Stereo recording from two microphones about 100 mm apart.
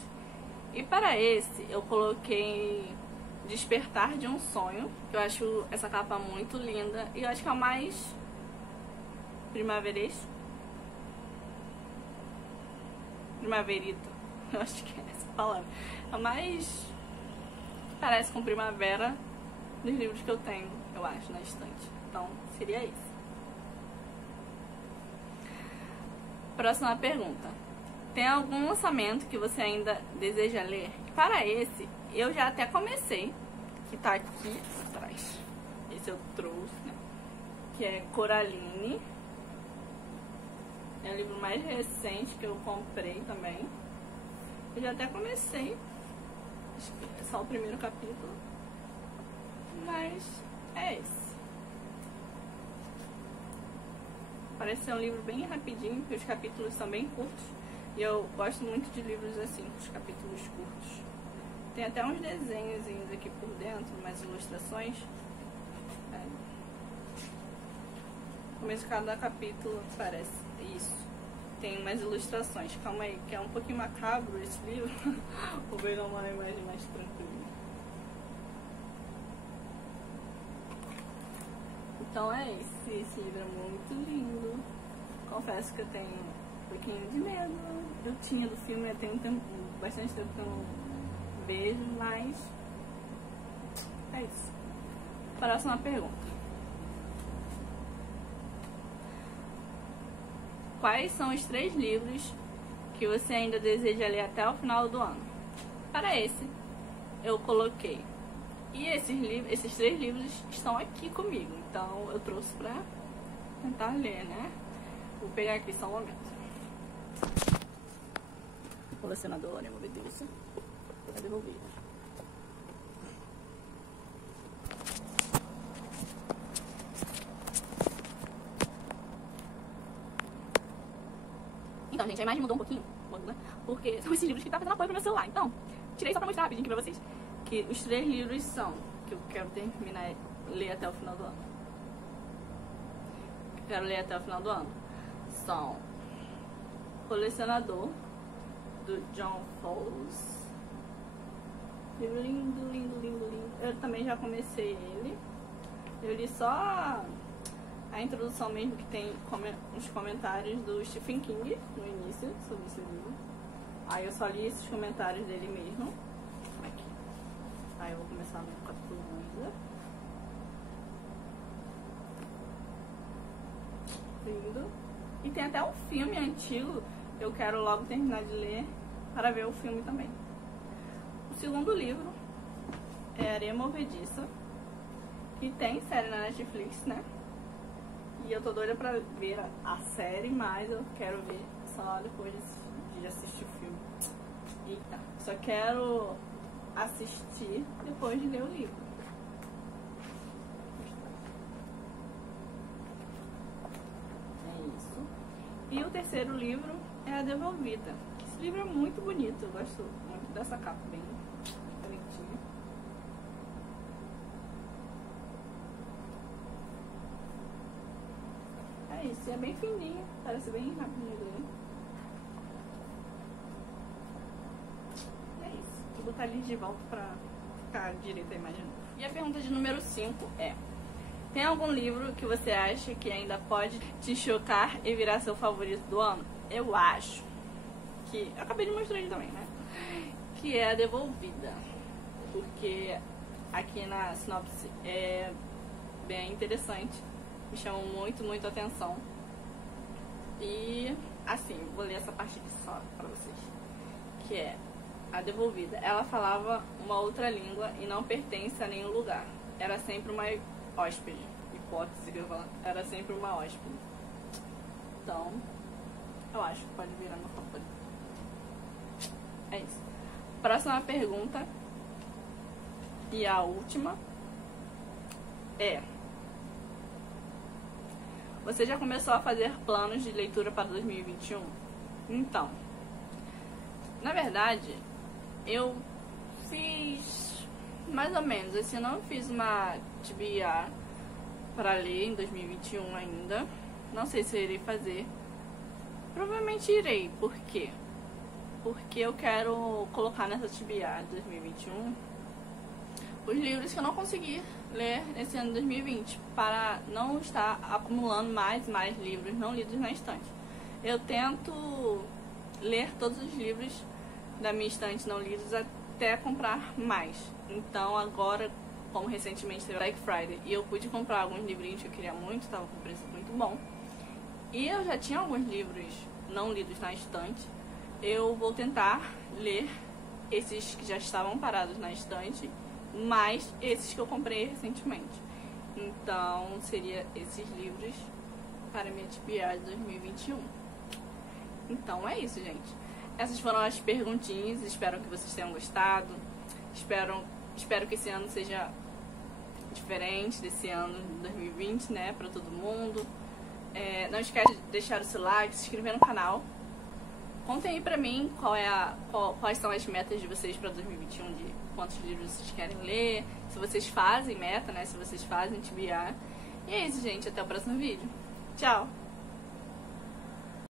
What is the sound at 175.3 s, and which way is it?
A woman's voice, 20° left (ahead or behind).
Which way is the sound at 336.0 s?
5° left (ahead or behind).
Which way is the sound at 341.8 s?
Centre (ahead or behind).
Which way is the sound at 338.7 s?
Centre (ahead or behind).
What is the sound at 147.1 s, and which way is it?
Speech, 10° left (ahead or behind).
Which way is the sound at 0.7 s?
10° left (ahead or behind).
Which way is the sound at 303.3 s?
5° left (ahead or behind).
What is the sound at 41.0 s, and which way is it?
A woman's voice, 15° left (ahead or behind).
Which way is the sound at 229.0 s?
15° left (ahead or behind).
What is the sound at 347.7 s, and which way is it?
A woman's voice, 5° left (ahead or behind).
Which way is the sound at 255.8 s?
15° left (ahead or behind).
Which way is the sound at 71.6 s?
Centre (ahead or behind).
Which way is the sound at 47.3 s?
Centre (ahead or behind).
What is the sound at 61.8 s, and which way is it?
Speech, centre (ahead or behind).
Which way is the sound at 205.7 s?
15° left (ahead or behind).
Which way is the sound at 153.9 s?
Centre (ahead or behind).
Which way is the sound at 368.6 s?
15° left (ahead or behind).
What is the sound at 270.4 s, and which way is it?
Speech, 10° left (ahead or behind).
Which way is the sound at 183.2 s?
5° left (ahead or behind).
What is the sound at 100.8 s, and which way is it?
A woman's voice, 5° left (ahead or behind).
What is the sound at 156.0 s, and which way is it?
Speech, centre (ahead or behind).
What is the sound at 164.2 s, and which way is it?
A woman's voice, 25° left (ahead or behind).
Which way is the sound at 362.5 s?
10° left (ahead or behind).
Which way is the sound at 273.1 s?
15° left (ahead or behind).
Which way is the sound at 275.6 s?
15° left (ahead or behind).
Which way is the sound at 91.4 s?
25° left (ahead or behind).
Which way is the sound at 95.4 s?
20° left (ahead or behind).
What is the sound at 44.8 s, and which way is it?
A woman's voice, 15° left (ahead or behind).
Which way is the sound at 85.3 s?
25° left (ahead or behind).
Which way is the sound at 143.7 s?
5° left (ahead or behind).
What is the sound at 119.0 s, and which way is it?
Speech, 20° right (ahead or behind).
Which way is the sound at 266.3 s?
20° left (ahead or behind).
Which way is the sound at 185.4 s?
15° left (ahead or behind).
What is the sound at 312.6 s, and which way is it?
Speech, 5° left (ahead or behind).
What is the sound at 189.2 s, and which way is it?
A woman's voice, 25° left (ahead or behind).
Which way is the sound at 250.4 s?
10° left (ahead or behind).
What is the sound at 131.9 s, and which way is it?
A woman's voice, 5° left (ahead or behind).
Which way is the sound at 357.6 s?
5° left (ahead or behind).